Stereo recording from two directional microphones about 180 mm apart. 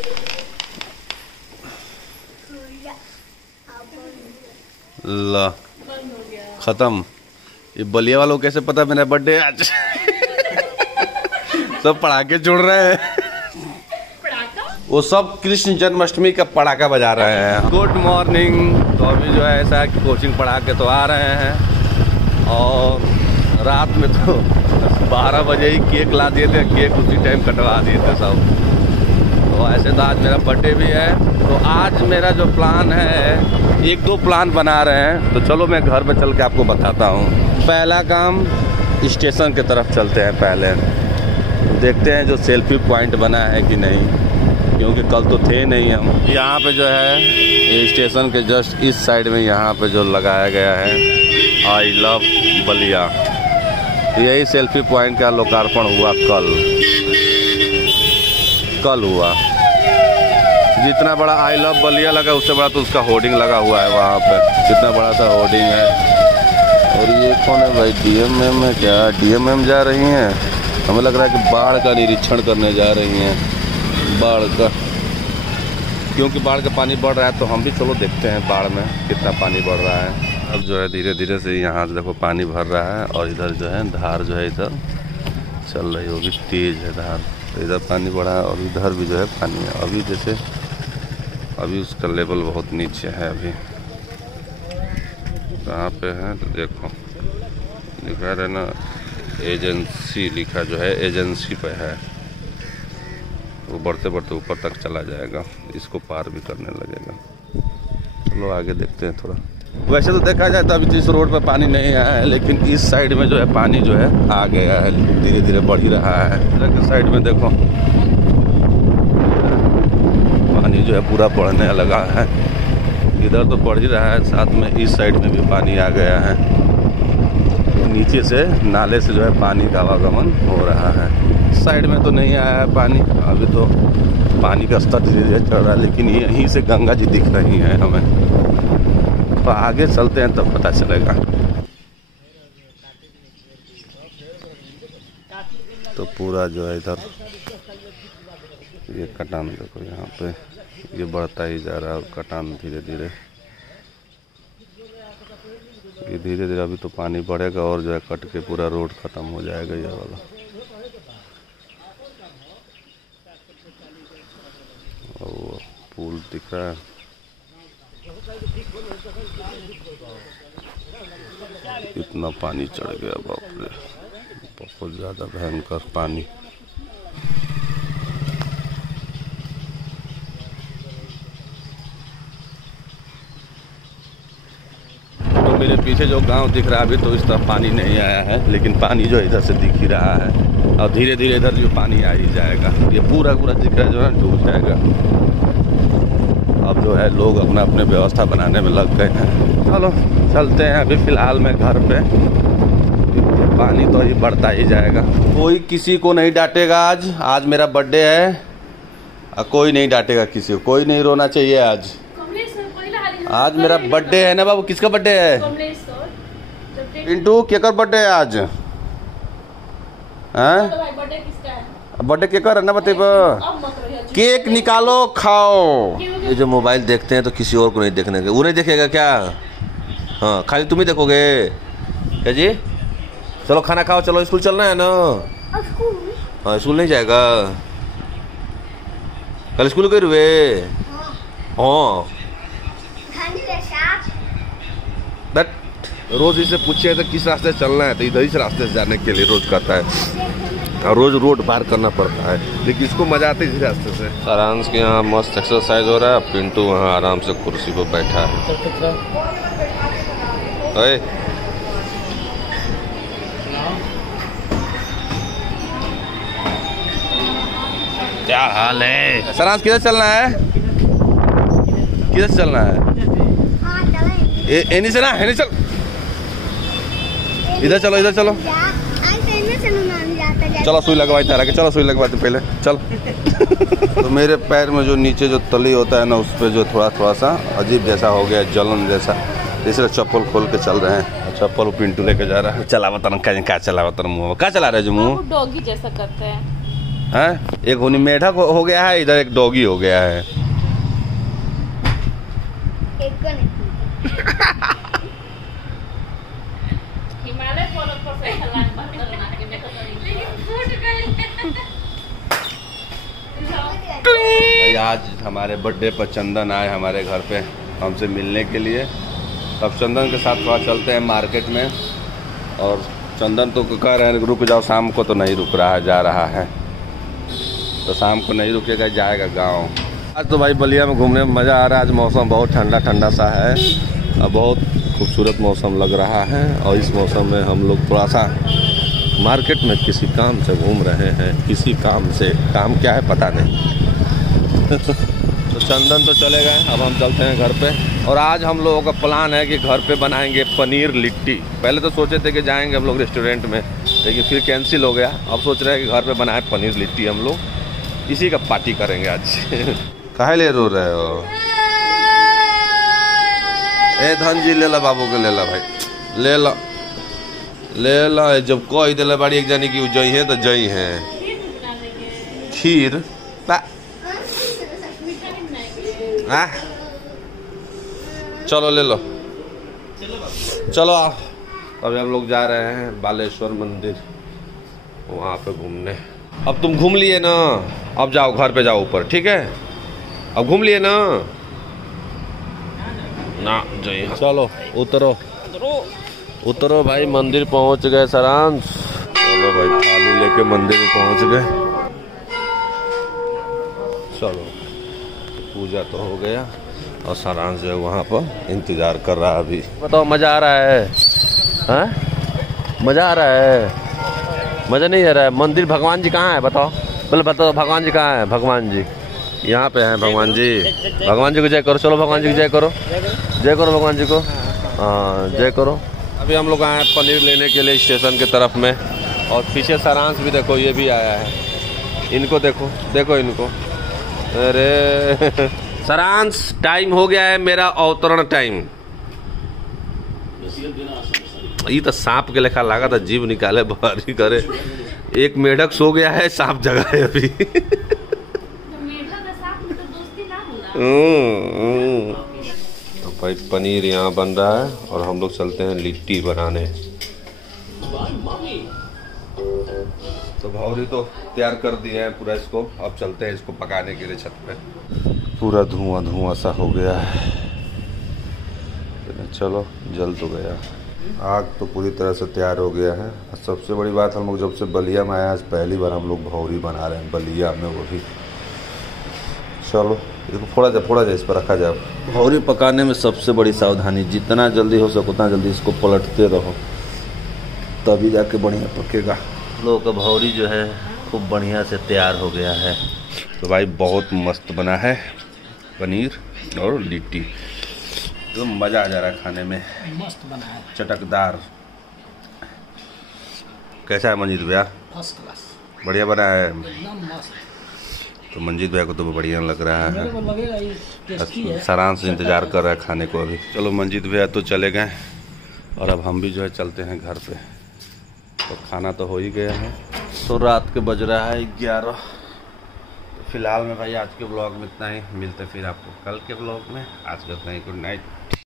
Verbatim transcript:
ला खत्म। ये बलिया वालों को कैसे पता मेरा बर्थडे आज? सब पटाखे छोड़ रहे हैं। वो सब कृष्ण जन्माष्टमी का पटाखा बजा रहे हैं। Good morning. तो अभी जो है ऐसा है कि कोचिंग पढ़ा के तो आ रहे हैं और रात में तो बारह बजे ही केक ला दिए थे, केक उसी टाइम कटवा दिए थे सब। तो ऐसे तो आज मेरा बर्थडे भी है। तो आज मेरा जो प्लान है, एक दो प्लान बना रहे हैं, तो चलो मैं घर में चल के आपको बताता हूँ। पहला काम, स्टेशन की तरफ चलते हैं। पहले देखते हैं जो सेल्फी पॉइंट बना है कि नहीं, क्योंकि कल तो थे नहीं हम। यहाँ पे जो है ये स्टेशन के जस्ट इस साइड में यहाँ पे जो लगाया गया है आई लव बलिया, यही सेल्फी पॉइंट का लोकार्पण हुआ कल कल हुआ। जितना बड़ा आई लव बलिया लगा उससे बड़ा तो उसका होर्डिंग लगा हुआ है वहाँ पे, कितना बड़ा सा होर्डिंग है। और ये कौन है भाई? डीएमएम है क्या? डीएमएम जा रही हैं, हमें लग रहा है कि बाढ़ का निरीक्षण करने जा रही हैं, बाढ़ का, क्योंकि बाढ़ का पानी बढ़ रहा है। तो हम भी चलो देखते हैं बाढ़ में कितना पानी बढ़ रहा है। अब जो है धीरे धीरे से यहाँ से देखो पानी भर रहा है और इधर जो है धार जो है इधर चल रही है, वो भी तेज है धार। तो इधर पानी बढ़ा है और इधर भी जो है पानी है। अभी जैसे अभी उसका लेवल बहुत नीचे है। अभी कहाँ पे है तो देखो लिखा है ना, एजेंसी लिखा जो है एजेंसी पे है। वो बढ़ते बढ़ते ऊपर तक चला जाएगा, इसको पार भी करने लगेगा। चलो आगे देखते हैं थोड़ा। वैसे तो देखा जाए तो अभी इस रोड पर पानी नहीं आया है, लेकिन इस साइड में जो है पानी जो है आ गया है, धीरे धीरे बढ़ ही रहा है। इधर साइड में देखो पानी जो है पूरा बढ़ने लगा है। इधर तो बढ़ ही रहा है, साथ में इस साइड में भी पानी आ गया है। नीचे से नाले से जो है पानी का आवागमन हो रहा है। इस साइड में तो नहीं आया है पानी, अभी तो पानी का स्तर धीरे धीरे चढ़ रहा है, लेकिन यहीं से गंगा जी दिख रही हैं हमें। तो आगे चलते हैं तब पता चलेगा। तो पूरा जो है इधर ये कटान देखो, यहाँ पे ये बढ़ता ही जा रहा है, कटान धीरे धीरे ये धीरे धीरे अभी तो पानी बढ़ेगा और जो है कट के पूरा रोड खत्म हो जाएगा ये वाला। और पुल दिख रहा है। इतना पानी चढ़ गया, बाप रे, बहुत ज़्यादा भयंकर पानी। तो मेरे पीछे जो गांव दिख रहा है अभी तो इस तरफ पानी नहीं आया है, लेकिन पानी जो इधर से दिख ही रहा है और धीरे धीरे इधर जो पानी आ ही जाएगा। ये पूरा पूरा दिख रहा है जो है डूब जाएगा। अब जो है लोग अपना अपने व्यवस्था बनाने में लग गए हैं। चलो चलते हैं अभी फ़िलहाल मैं घर पे, पानी तो ही बढ़ता ही जाएगा। कोई किसी को नहीं डांटेगा आज, आज मेरा बर्थडे है और कोई नहीं डांटेगा किसी को, कोई नहीं रोना चाहिए आज। आज मेरा बर्थडे है ना बाबू। किसका बर्थडे है? पिंटू केकर बर्थडे है आज? बर्थडे केकर है ना बता, केक निकालो खाओ। ये जो मोबाइल देखते हैं तो किसी और को नहीं देखने के, वो नहीं देखेगा क्या? हाँ खाली तुम ही देखोगे क्या जी? चलो खाना खाओ, चलो स्कूल चलना है ना। हाँ स्कूल नहीं जाएगा कल? स्कूल गए रुए? हाँ रोज इसे पूछे तो किस रास्ते चलना है, तो इधर इस रास्ते से जाने के लिए रोज कहता है और रोज रोड पार करना पड़ता है, लेकिन इसको मजा आता है इस रास्ते से। सारांश के यहाँ मस्त एक्सरसाइज हो रहा है, पिंटू वहाँ आराम से कुर्सी पर बैठा है। ओए क्या हाल है सर? आज किधर चलना है? किधर चलना है? एनी से ना, एनी चल, इधर चलो, इधर चलो, चलो सुई लगवाई तारा के, चलो सुई लगवाते पहले, चल। तो मेरे पैर में जो नीचे जो तली होता है ना, उस पर जो थोड़ा थोड़ा सा अजीब जैसा हो गया, जलन जैसा, इसलिए चप्पल खोल के चल रहे हैं। चप्पल पिंटू लेके जा रहा है। चला बता क्या चला बता मुँह क्या चला रहे जो मुँह डॉगी जैसा करते हैं। हैं एक होनी मेढक हो गया है, इधर एक डॉगी हो गया है। आज हमारे बर्थडे पर चंदन आए हमारे घर पे हमसे मिलने के लिए। अब चंदन के साथ थोड़ा चलते हैं मार्केट में, और चंदन तो कह रहे हैं रुक जाओ, शाम को तो नहीं रुक रहा है, जा रहा है। तो शाम को नहीं रुकेगा, जाएगा गांव। आज तो भाई बलिया में घूमने में मज़ा आ रहा है। आज मौसम बहुत ठंडा ठंडा सा है और बहुत खूबसूरत मौसम लग रहा है। और इस मौसम में हम लोग थोड़ा सा मार्केट में किसी काम से घूम रहे हैं। किसी काम से, काम क्या है पता नहीं। तो चंदन तो चले गए, अब हम चलते हैं घर पे। और आज हम लोगों का प्लान है कि घर पे बनाएंगे पनीर लिट्टी। पहले तो सोचे थे कि जाएंगे हम लोग रेस्टोरेंट में, लेकिन फिर कैंसिल हो गया। अब सोच रहे हैं कि घर पे बनाए पनीर लिट्टी, हम लोग इसी का पार्टी करेंगे आज। काहे ले रो रहे हो? ए धन जी ले ला, बाबू के ले ला भाई, ले ला ले ला। जब कोई दिले बाड़ी एक जानी की जई है तो जई है खीर आ? चलो ले लो, चलो। अब हम लोग जा रहे हैं बालेश्वर मंदिर, वहाँ पे घूमने। अब तुम घूम लिए ना, अब जाओ घर पे, जाओ ऊपर, ठीक है? अब घूम लिए ना ना जाइए। चलो उतरो उतरो भाई, मंदिर पहुँच गए सारांश। चलो भाई थाली लेके मंदिर में पहुँच गए। चलो पूजा तो हो गया और सारांश जो है वहाँ पर इंतजार कर रहा है अभी। बताओ मज़ा आ रहा है? हाँ मज़ा आ रहा है? मज़ा नहीं आ रहा है? मंदिर भगवान जी कहाँ है बताओ, बोले बताओ भगवान जी कहाँ है? भगवान जी यहाँ पे हैं। भगवान जी, भगवान जी को जय करो। चलो भगवान जी को जय करो, जय करो भगवान जी को। हाँ जय करो। अभी हम लोग आए हैं पनीर लेने के लिए स्टेशन की तरफ में, और पीछे सारांश भी देखो, ये भी आया है। इनको देखो, देखो इनको। अरे सारांश टाइम हो गया है मेरा अवतरण टाइम। ये तो सांप के लेखा लगा था, जीव निकाले बाहरी करे। एक मेढक सो गया है, सांप जगह है अभी। तो भाई पनीर यहाँ बन रहा है और हम लोग चलते हैं लिट्टी बनाने। तो भौरी तो तैयार कर दिए हैं पूरा इसको, अब चलते हैं इसको पकाने के लिए छत पे। पूरा धुआं धुआं सा हो गया है, चलो जल तो गया। आग तो पूरी तरह से तैयार हो गया है। सबसे बड़ी बात, हम लोग जब से बलिया में आया आज पहली बार हम लोग भौरी बना रहे हैं बलिया में, वो भी। चलो इसको फोड़ा जाए, फोड़ा जाए, इस पर रखा जाए। भौरी पकाने में सबसे बड़ी सावधानी, जितना जल्दी हो सके उतना जल्दी इसको पलटते रहो, तभी जाके बढ़िया पकेगा। लोगों का भौरी जो है खूब बढ़िया से तैयार हो गया है। तो भाई बहुत मस्त बना है पनीर और लिट्टी, तो मज़ा आ जा रहा है खाने में, मस्त बना है, चटकदार। कैसा है मंजीत भैया? फर्स्ट क्लास, बढ़िया बना है, एकदम मस्त। तो मंजीत भैया को तो बढ़िया लग रहा है। सारांश इंतजार कर रहा है खाने को अभी। चलो मंजीत भैया तो चले गए और अब हम भी जो है चलते हैं घर पे। तो खाना तो हो ही गया है। तो रात के बज रहा है ग्यारह। तो फिलहाल में भाई आज के ब्लॉग में इतना ही, मिलते फिर आपको कल के ब्लॉग में। आज करते हैं गुड नाइट।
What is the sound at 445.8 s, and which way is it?
Speech, 15° right (ahead or behind).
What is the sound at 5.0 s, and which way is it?
Speech, 25° left (ahead or behind).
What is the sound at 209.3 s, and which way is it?
Speech, 5° right (ahead or behind).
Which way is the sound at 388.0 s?
5° left (ahead or behind).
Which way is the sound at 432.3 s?
15° right (ahead or behind).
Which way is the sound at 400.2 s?
10° right (ahead or behind).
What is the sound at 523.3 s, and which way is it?
Speech, 10° left (ahead or behind).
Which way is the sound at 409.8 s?
5° left (ahead or behind).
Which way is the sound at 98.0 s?
10° left (ahead or behind).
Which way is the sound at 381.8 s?
15° left (ahead or behind).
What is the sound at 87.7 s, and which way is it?
Speech, 25° right (ahead or behind).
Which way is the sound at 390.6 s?
5° right (ahead or behind).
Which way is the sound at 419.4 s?
15° right (ahead or behind).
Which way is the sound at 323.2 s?
25° left (ahead or behind).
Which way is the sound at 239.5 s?
5° right (ahead or behind).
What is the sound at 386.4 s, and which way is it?
A man's voice, 30° left (ahead or behind).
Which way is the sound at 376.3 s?
5° left (ahead or behind).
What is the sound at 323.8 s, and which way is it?
Speech, 40° left (ahead or behind).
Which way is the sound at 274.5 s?
Centre (ahead or behind).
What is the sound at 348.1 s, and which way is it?
Speech, 5° left (ahead or behind).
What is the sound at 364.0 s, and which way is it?
Speech, 15° left (ahead or behind).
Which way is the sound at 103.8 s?
5° right (ahead or behind).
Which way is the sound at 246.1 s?
10° left (ahead or behind).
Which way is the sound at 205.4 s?
10° left (ahead or behind).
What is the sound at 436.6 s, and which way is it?
Speech, 5° right (ahead or behind).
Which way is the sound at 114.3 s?
25° right (ahead or behind).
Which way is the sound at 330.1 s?
25° right (ahead or behind).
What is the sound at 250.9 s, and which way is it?
Speech, 10° right (ahead or behind).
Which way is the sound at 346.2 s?
30° left (ahead or behind).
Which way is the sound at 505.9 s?
20° right (ahead or behind).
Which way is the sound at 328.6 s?
25° left (ahead or behind).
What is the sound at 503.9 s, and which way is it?
Speech, 15° right (ahead or behind).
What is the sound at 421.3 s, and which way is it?
A man's voice, 5° left (ahead or behind).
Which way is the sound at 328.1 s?
40° left (ahead or behind).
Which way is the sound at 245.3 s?
15° right (ahead or behind).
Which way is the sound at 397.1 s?
30° left (ahead or behind).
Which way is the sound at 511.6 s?
5° right (ahead or behind).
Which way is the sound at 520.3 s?
5° right (ahead or behind).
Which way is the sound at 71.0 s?
20° right (ahead or behind).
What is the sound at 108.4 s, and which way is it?
Speech, 20° right (ahead or behind).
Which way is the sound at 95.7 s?
Centre (ahead or behind).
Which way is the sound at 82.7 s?
5° left (ahead or behind).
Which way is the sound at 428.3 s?
Centre (ahead or behind).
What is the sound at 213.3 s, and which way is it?
Speech, 15° left (ahead or behind).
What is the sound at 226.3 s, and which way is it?
A man's voice, 25° right (ahead or behind).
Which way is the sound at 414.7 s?
20° left (ahead or behind).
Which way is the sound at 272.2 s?
Centre (ahead or behind).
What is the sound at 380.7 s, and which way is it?
A man's voice, 40° left (ahead or behind).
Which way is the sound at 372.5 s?
Centre (ahead or behind).